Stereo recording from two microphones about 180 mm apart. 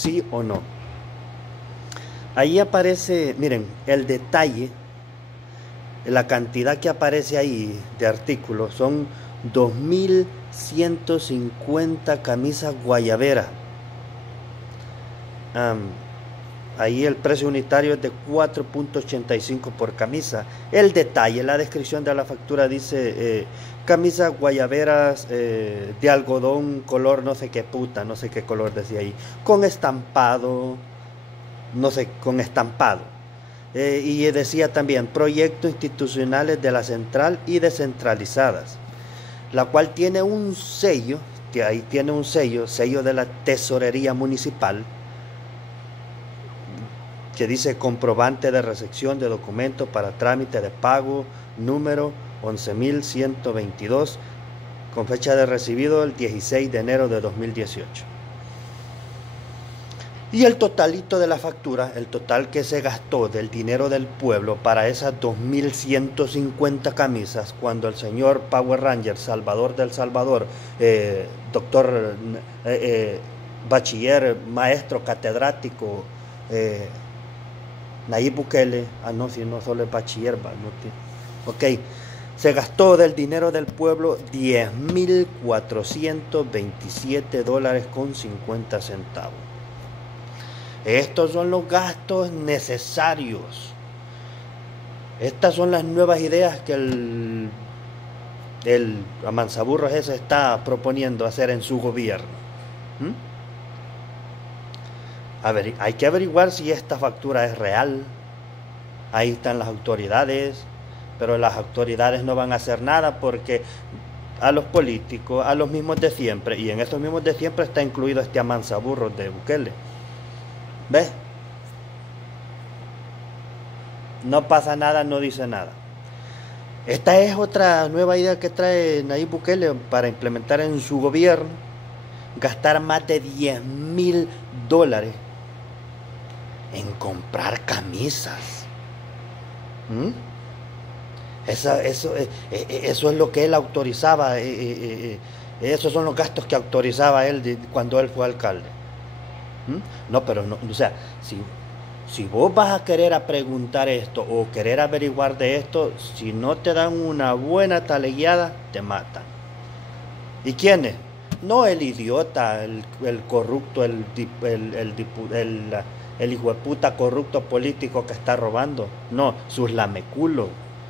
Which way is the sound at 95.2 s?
5° right (ahead or behind).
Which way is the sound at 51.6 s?
5° right (ahead or behind).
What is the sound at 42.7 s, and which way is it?
Speech, 5° right (ahead or behind).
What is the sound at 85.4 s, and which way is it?
Speech, 10° right (ahead or behind).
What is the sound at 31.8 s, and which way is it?
A man's voice, 10° right (ahead or behind).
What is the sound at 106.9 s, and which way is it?
A man's voice, 5° right (ahead or behind).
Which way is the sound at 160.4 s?
5° right (ahead or behind).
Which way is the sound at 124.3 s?
10° right (ahead or behind).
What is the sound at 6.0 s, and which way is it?
A man's voice, 5° right (ahead or behind).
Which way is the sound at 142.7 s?
5° right (ahead or behind).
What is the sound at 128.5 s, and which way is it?
A man's voice, 5° right (ahead or behind).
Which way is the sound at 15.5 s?
5° right (ahead or behind).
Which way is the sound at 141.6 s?
65° left (ahead or behind).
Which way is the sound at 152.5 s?
10° right (ahead or behind).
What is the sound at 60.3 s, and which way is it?
Speech, 5° right (ahead or behind).